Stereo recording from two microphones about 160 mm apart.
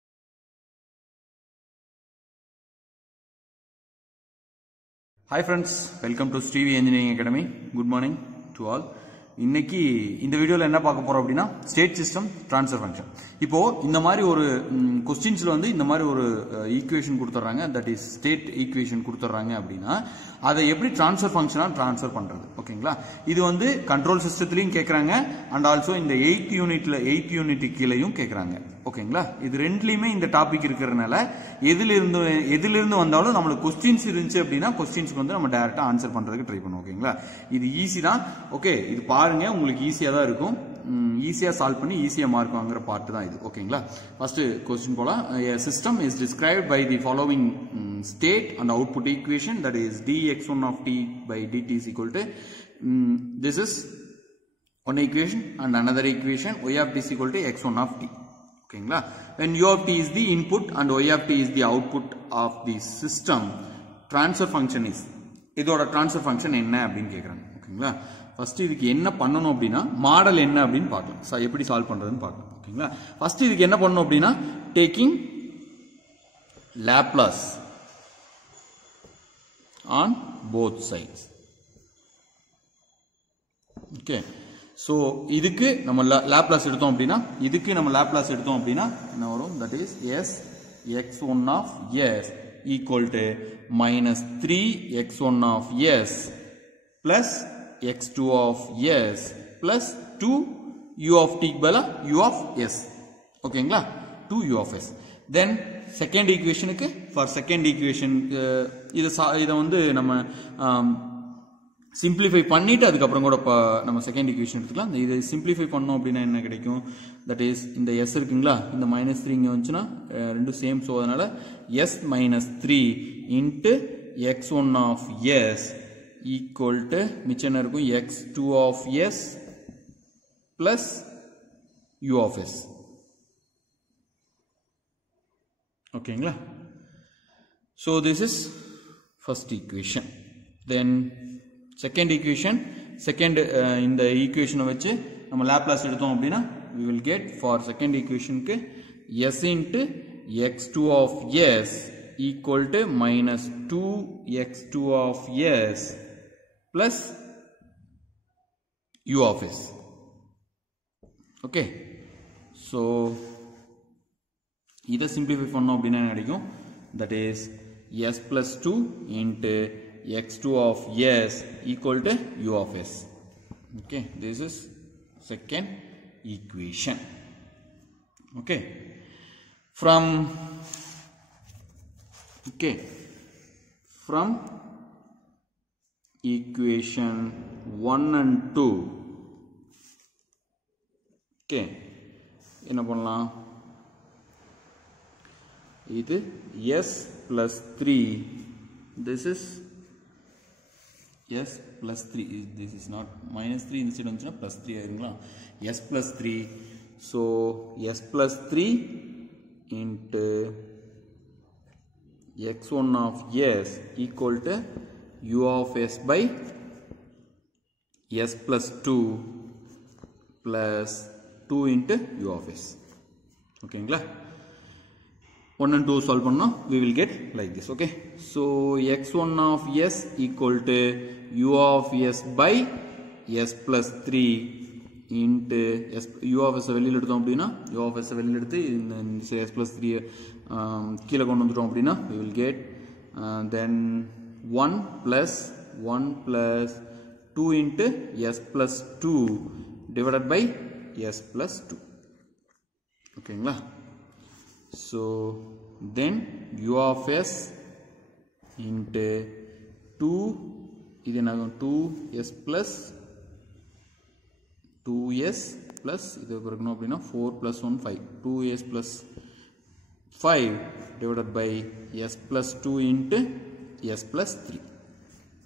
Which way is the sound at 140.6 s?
35° right (ahead or behind).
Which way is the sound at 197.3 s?
35° right (ahead or behind).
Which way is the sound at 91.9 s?
30° right (ahead or behind).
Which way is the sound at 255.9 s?
40° right (ahead or behind).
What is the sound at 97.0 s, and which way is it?
A man's voice, 45° right (ahead or behind).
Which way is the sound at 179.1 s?
40° right (ahead or behind).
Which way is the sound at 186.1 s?
30° right (ahead or behind).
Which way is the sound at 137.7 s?
40° right (ahead or behind).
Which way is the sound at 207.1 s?
30° right (ahead or behind).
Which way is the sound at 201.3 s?
35° right (ahead or behind).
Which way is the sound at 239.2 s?
40° right (ahead or behind).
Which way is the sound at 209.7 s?
35° right (ahead or behind).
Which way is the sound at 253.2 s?
30° right (ahead or behind).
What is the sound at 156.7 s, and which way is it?
A man's voice, 35° right (ahead or behind).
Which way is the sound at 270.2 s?
40° right (ahead or behind).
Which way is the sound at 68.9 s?
30° right (ahead or behind).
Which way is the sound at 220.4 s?
30° right (ahead or behind).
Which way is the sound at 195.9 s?
35° right (ahead or behind).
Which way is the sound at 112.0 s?
30° right (ahead or behind).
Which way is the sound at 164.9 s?
35° right (ahead or behind).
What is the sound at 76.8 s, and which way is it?
A man's voice, 30° right (ahead or behind).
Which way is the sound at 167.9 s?
35° right (ahead or behind).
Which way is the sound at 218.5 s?
30° right (ahead or behind).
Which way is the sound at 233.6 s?
40° right (ahead or behind).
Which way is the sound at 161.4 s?
30° right (ahead or behind).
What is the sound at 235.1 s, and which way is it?
A man's voice, 35° right (ahead or behind).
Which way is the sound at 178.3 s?
45° right (ahead or behind).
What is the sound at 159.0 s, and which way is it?
A man's voice, 35° right (ahead or behind).